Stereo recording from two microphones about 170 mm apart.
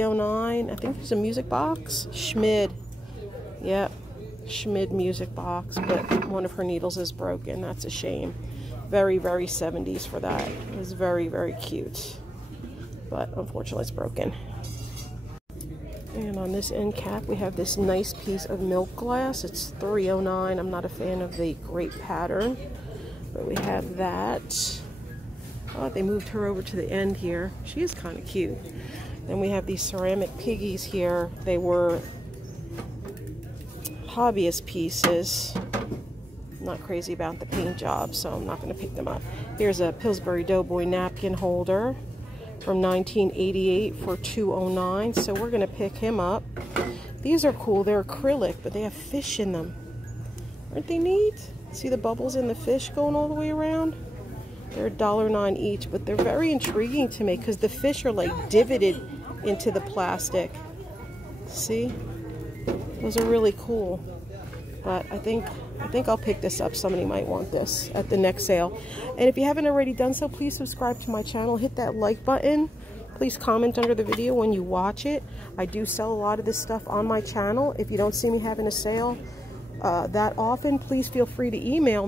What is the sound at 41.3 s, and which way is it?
A woman's voice, 5° right (ahead or behind).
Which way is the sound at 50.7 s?
Centre (ahead or behind).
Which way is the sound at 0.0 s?
10° left (ahead or behind).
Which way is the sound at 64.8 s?
5° left (ahead or behind).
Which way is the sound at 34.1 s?
5° left (ahead or behind).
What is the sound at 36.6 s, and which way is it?
Speech, centre (ahead or behind).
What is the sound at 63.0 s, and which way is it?
Speech, centre (ahead or behind).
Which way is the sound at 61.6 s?
Centre (ahead or behind).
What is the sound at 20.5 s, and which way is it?
Speech, centre (ahead or behind).